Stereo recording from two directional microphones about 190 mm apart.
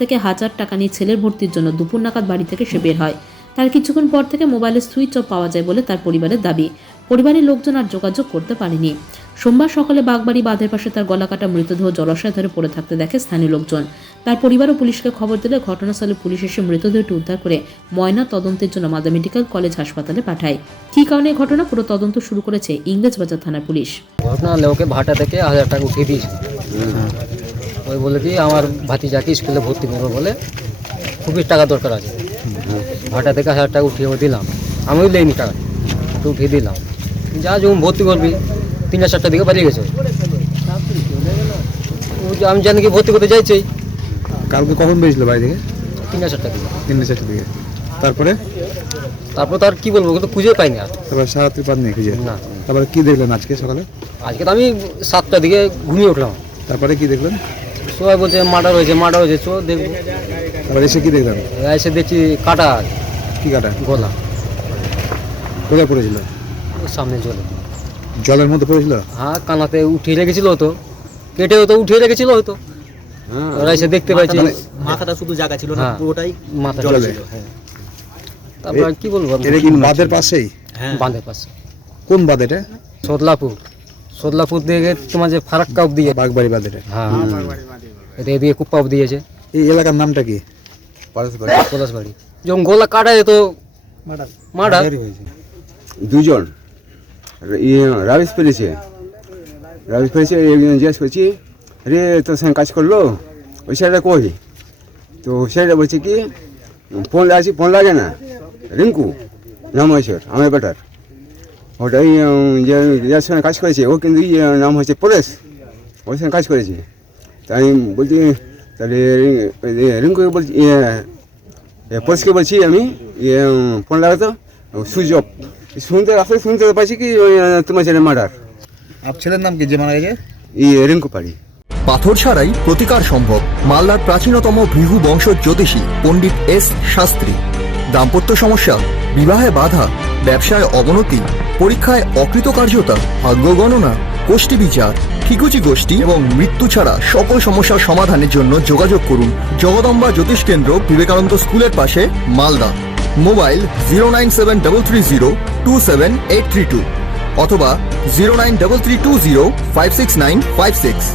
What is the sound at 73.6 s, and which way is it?
A man's voice, centre (ahead or behind).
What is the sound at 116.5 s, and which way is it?
A man's voice, 20° right (ahead or behind).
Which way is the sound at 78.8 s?
Centre (ahead or behind).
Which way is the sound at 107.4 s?
35° right (ahead or behind).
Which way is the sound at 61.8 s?
Centre (ahead or behind).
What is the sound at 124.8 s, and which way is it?
Speech, 35° right (ahead or behind).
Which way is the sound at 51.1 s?
50° left (ahead or behind).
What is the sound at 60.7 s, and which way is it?
Speech, 45° left (ahead or behind).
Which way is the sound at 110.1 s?
20° right (ahead or behind).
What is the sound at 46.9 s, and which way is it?
Speech, 65° left (ahead or behind).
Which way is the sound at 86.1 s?
45° left (ahead or behind).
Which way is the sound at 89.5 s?
35° left (ahead or behind).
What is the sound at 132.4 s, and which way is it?
Speech, centre (ahead or behind).